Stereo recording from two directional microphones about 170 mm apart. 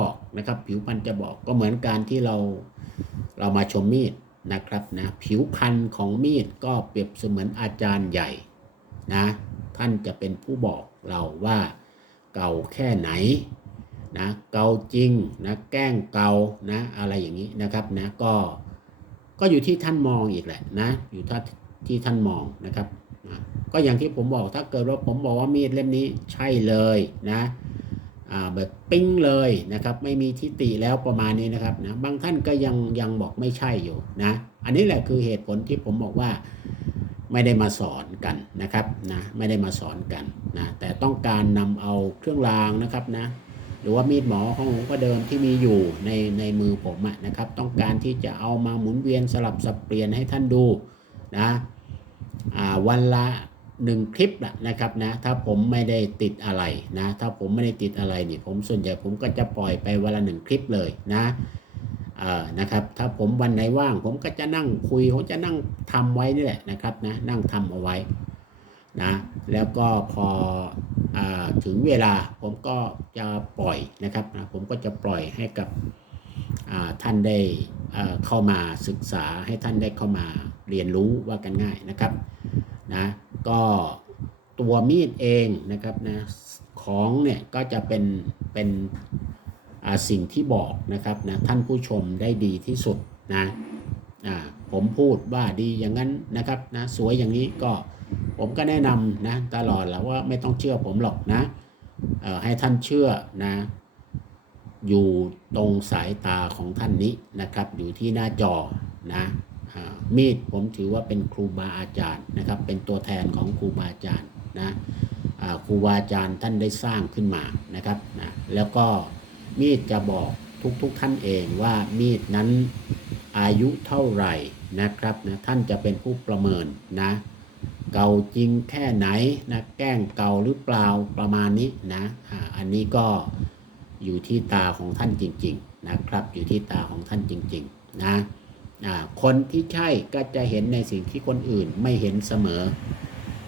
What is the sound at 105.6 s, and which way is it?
Speech, 50° right (ahead or behind).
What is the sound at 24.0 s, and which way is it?
Speech, 50° right (ahead or behind).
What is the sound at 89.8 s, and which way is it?
Speech, 45° right (ahead or behind).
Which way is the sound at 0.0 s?
50° right (ahead or behind).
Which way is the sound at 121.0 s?
50° right (ahead or behind).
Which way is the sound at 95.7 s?
50° right (ahead or behind).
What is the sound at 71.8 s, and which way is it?
Speech, 50° right (ahead or behind).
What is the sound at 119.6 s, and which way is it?
Speech, 50° right (ahead or behind).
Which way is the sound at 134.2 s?
50° right (ahead or behind).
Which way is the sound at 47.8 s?
45° right (ahead or behind).